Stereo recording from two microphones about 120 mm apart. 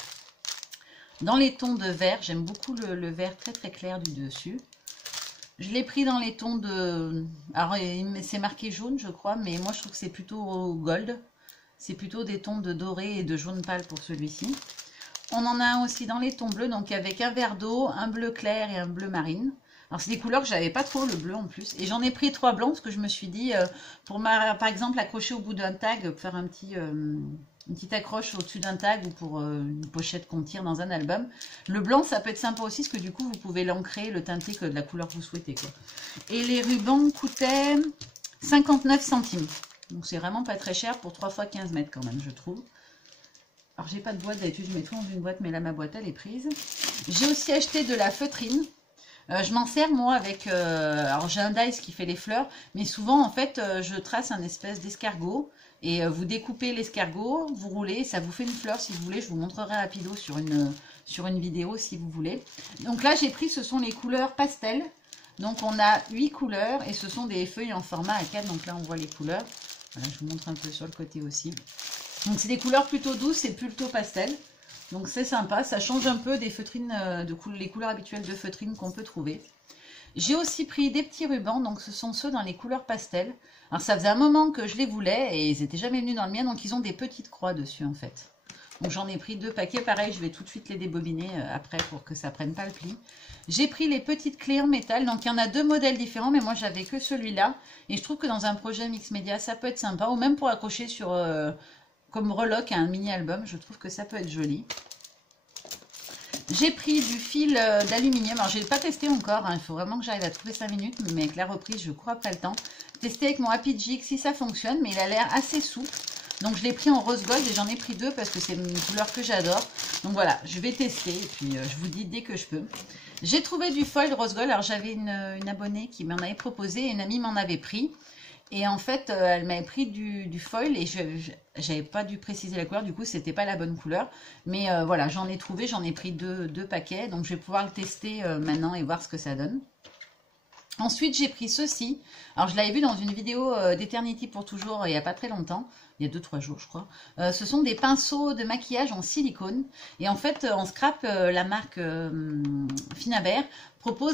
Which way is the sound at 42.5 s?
20° right (ahead or behind).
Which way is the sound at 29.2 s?
5° left (ahead or behind).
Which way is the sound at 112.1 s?
5° right (ahead or behind).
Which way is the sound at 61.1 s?
15° left (ahead or behind).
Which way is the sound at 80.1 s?
5° left (ahead or behind).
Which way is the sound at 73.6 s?
5° right (ahead or behind).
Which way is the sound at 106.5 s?
10° left (ahead or behind).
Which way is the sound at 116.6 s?
5° left (ahead or behind).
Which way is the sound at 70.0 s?
50° left (ahead or behind).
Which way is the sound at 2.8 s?
5° right (ahead or behind).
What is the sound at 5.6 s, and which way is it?
Speech, 5° left (ahead or behind).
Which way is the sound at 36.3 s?
Centre (ahead or behind).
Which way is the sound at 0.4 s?
25° left (ahead or behind).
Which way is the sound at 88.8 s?
5° left (ahead or behind).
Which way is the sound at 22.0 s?
5° right (ahead or behind).